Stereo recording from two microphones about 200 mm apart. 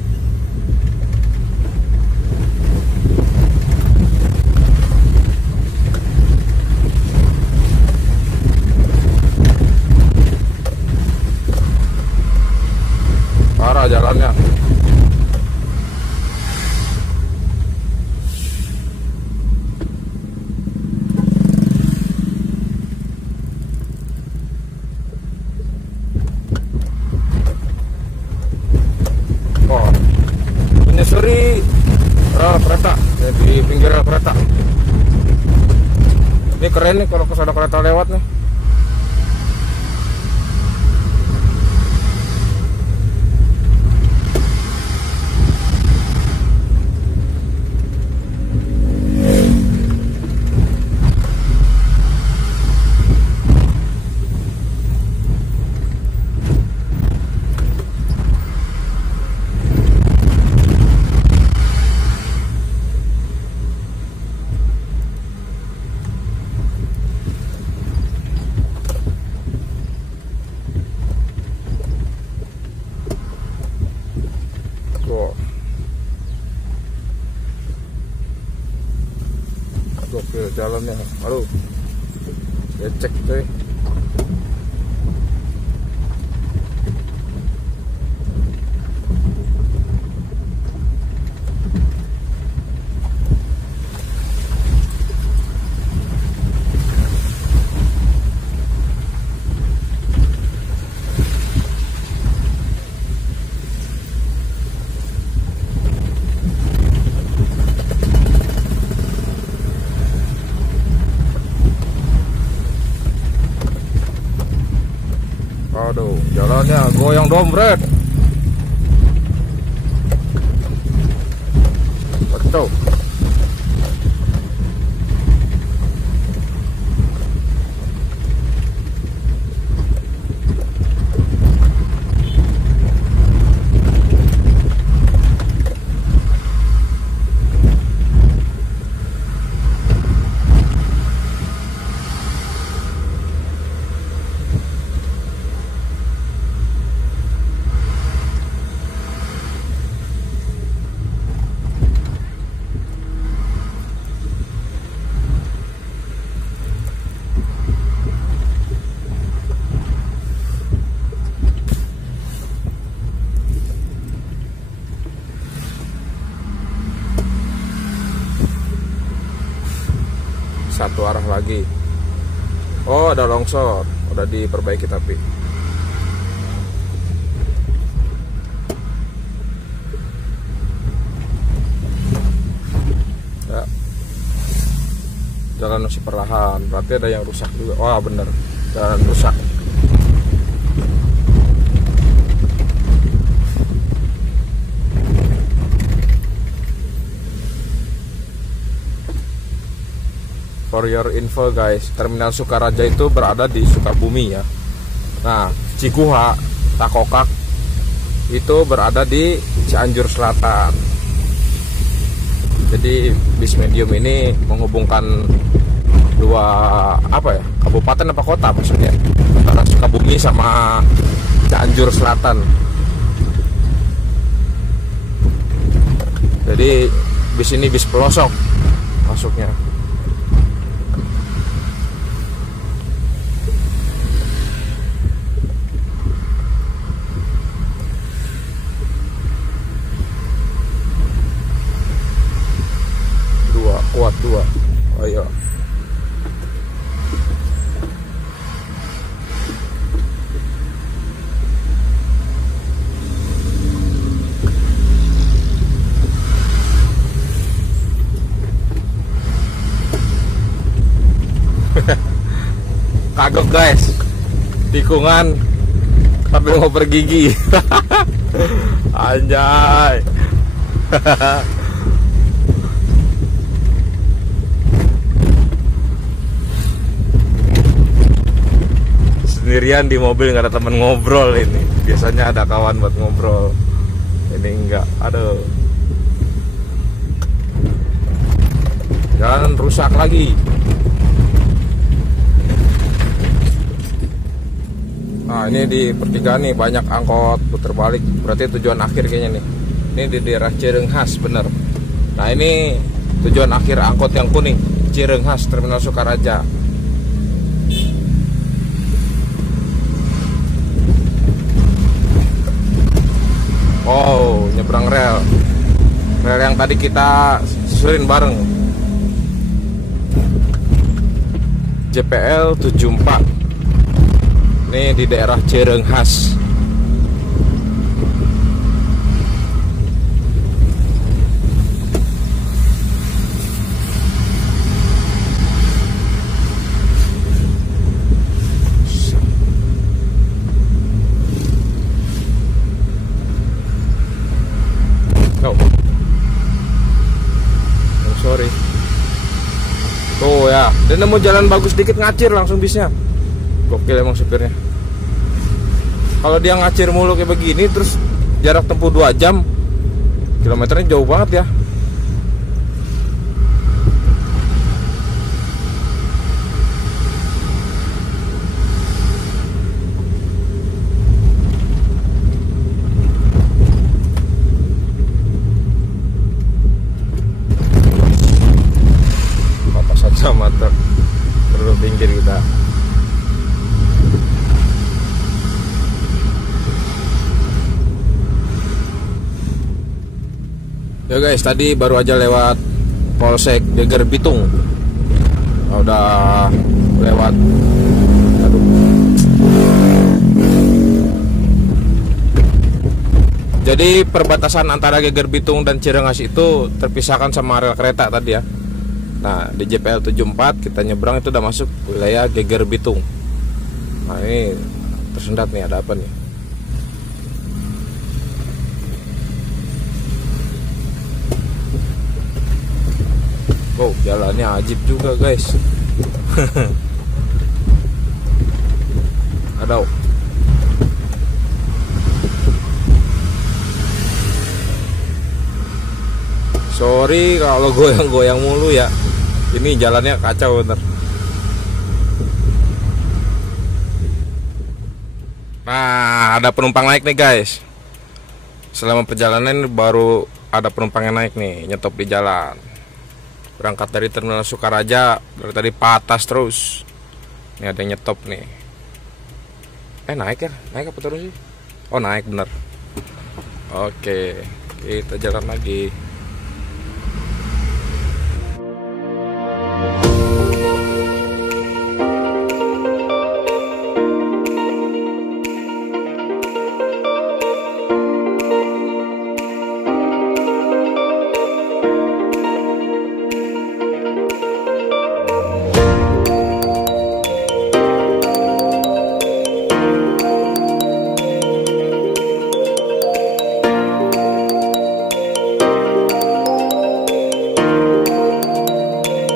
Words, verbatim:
Parah jalannya. Oh, menyusuri rel kereta, di pinggir rel kereta. Ini keren nih kalau kesana kereta lewat nih. Gokil jalannya, aduh, becek coy. Aduh, jalannya goyang dompret. Betul. Satu arah lagi. Oh, ada longsor, udah diperbaiki tapi. Ya. Jalan masih perlahan, berarti ada yang rusak juga. Wah, bener, jalan rusak. For your info guys, Terminal Sukaraja itu berada di Sukabumi ya. Nah, Cikuha, Takokak itu berada di Cianjur Selatan. Jadi bis medium ini menghubungkan dua apa ya, kabupaten apa kota maksudnya, antara Sukabumi sama Cianjur Selatan. Jadi bis ini bis pelosok masuknya. Kuat dua, ayo. Kagok guys, tikungan sampai ngoper gigi. Anjay. Sendirian di mobil, nggak ada temen ngobrol ini. Biasanya ada kawan buat ngobrol, ini enggak. Aduh, jalan rusak lagi. Nah ini di pertigaan nih banyak angkot putar balik, berarti tujuan akhir kayaknya nih. Ini di daerah Cirenghas bener. Nah ini tujuan akhir angkot yang kuning, Cirenghas Terminal Sukaraja. Oh, nyebrang rel, rel yang tadi kita susurin bareng. J P L tujuh puluh empat. Ini di daerah Cirenghas. Oh, oh sorry. Tuh ya, dia nemu jalan bagus dikit ngacir langsung bisnya. Gokil emang supirnya. Kalau dia ngacir mulu kayak begini, terus jarak tempuh dua jam, kilometernya jauh banget ya. Papasan sama truk, perlu pinggir kita. Ya guys, tadi baru aja lewat Polsek Geger Bitung. Udah lewat. Aduh. Jadi perbatasan antara Geger Bitung dan Cirenghas itu terpisahkan sama rel kereta tadi ya. Nah di J P L tujuh puluh empat kita nyebrang itu udah masuk wilayah Geger Bitung. Nah ini tersendat nih, ada apa nih? Oh, jalannya ajib juga guys. Aduh. Sorry kalau goyang-goyang mulu ya. Ini jalannya kacau bener. Nah, ada penumpang naik nih guys. Selama perjalanan baru ada penumpang yang naik nih, nyetop di jalan. Berangkat dari Terminal Sukaraja, dari tadi patas terus. Ini ada yang nyetop nih. Eh naik ya? Naik apa terus sih? Oh naik bener. Oke, kita jalan lagi.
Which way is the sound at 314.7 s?
20° left (ahead or behind).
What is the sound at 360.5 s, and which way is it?
A man's voice, 25° left (ahead or behind).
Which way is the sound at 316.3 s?
20° left (ahead or behind).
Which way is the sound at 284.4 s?
20° left (ahead or behind).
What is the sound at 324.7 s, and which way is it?
Speech, 25° left (ahead or behind).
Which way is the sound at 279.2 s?
15° left (ahead or behind).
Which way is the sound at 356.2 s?
25° left (ahead or behind).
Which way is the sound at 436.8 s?
30° left (ahead or behind).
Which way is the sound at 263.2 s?
20° left (ahead or behind).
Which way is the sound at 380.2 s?
25° left (ahead or behind).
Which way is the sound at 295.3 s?
20° left (ahead or behind).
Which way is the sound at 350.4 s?
25° left (ahead or behind).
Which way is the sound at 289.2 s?
25° left (ahead or behind).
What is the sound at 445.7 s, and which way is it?
Speech, 5° left (ahead or behind).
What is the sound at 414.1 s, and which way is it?
Speech, 25° left (ahead or behind).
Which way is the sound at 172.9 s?
25° left (ahead or behind).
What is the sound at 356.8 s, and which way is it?
A man's voice, 25° left (ahead or behind).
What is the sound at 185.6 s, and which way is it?
Speech, 30° left (ahead or behind).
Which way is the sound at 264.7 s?
30° left (ahead or behind).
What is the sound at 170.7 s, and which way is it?
Speech, 25° left (ahead or behind).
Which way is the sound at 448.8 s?
25° left (ahead or behind).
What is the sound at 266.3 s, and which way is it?
Speech, 25° left (ahead or behind).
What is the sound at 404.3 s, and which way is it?
A man's voice, 40° left (ahead or behind).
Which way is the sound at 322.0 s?
20° left (ahead or behind).